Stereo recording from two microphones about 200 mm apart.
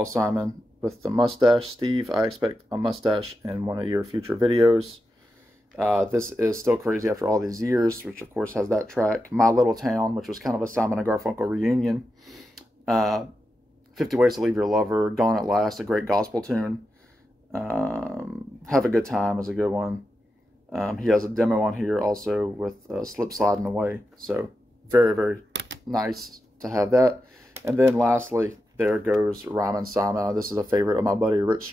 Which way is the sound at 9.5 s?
20° right (ahead or behind).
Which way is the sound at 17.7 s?
5° left (ahead or behind).